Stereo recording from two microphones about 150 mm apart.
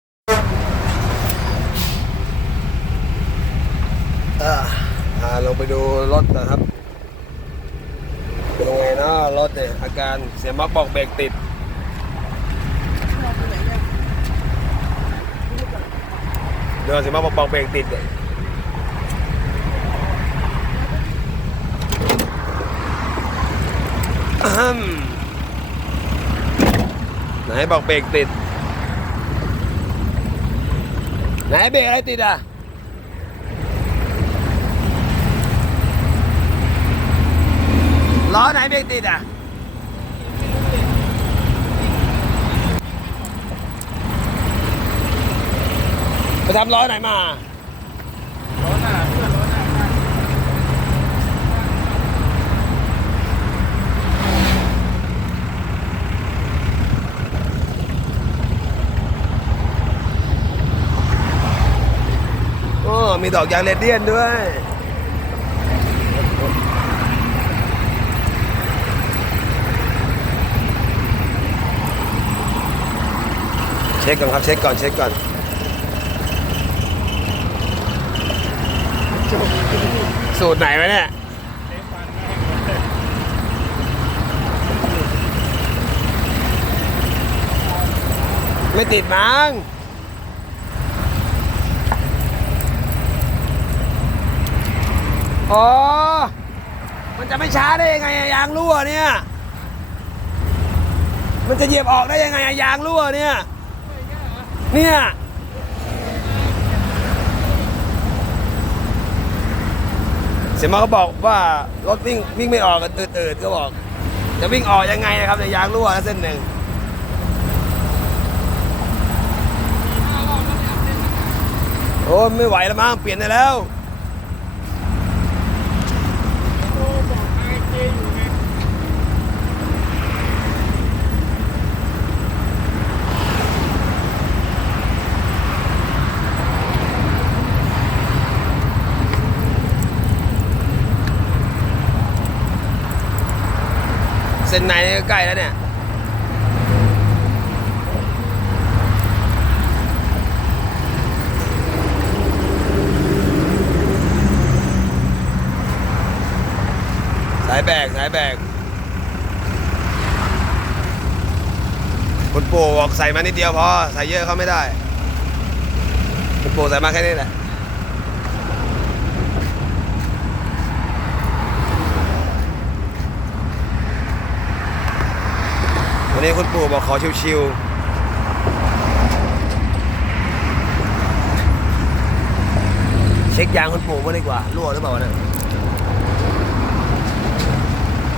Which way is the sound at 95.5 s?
5° left (ahead or behind).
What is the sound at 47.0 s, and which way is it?
Vehicle, 45° left (ahead or behind).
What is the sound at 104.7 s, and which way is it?
Speech, 10° left (ahead or behind).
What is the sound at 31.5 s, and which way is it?
Speech, 30° left (ahead or behind).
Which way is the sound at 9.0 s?
25° left (ahead or behind).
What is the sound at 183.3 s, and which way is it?
Speech, 10° left (ahead or behind).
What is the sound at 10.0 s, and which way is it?
Speech, 10° left (ahead or behind).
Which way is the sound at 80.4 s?
Centre (ahead or behind).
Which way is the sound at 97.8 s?
30° left (ahead or behind).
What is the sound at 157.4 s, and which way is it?
Speech, 5° right (ahead or behind).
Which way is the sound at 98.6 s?
Centre (ahead or behind).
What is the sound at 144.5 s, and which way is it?
Speech, 5° left (ahead or behind).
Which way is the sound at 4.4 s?
15° left (ahead or behind).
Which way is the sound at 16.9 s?
5° left (ahead or behind).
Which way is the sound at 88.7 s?
25° left (ahead or behind).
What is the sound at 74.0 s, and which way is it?
Speech, 15° left (ahead or behind).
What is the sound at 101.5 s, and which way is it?
Speech, 15° left (ahead or behind).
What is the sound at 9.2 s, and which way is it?
Speech, 35° left (ahead or behind).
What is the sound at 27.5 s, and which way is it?
Speech, centre (ahead or behind).